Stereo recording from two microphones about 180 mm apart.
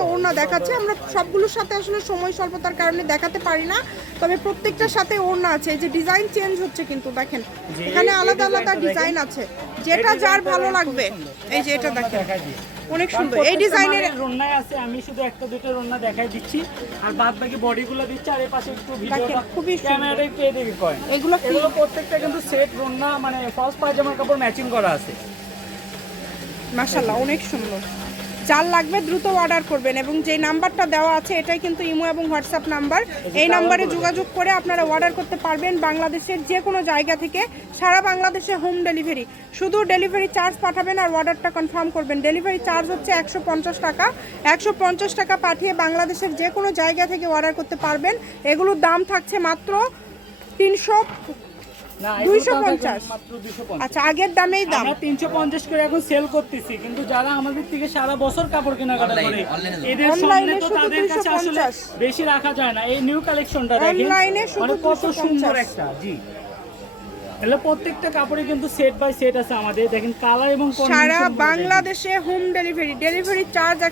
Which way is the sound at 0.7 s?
25° right (ahead or behind).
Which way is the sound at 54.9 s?
45° left (ahead or behind).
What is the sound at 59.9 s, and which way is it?
A woman's voice, 50° left (ahead or behind).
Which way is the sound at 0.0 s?
20° right (ahead or behind).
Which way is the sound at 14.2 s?
40° left (ahead or behind).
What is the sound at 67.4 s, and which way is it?
Speech, 45° left (ahead or behind).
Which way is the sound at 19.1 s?
10° left (ahead or behind).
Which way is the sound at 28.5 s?
10° left (ahead or behind).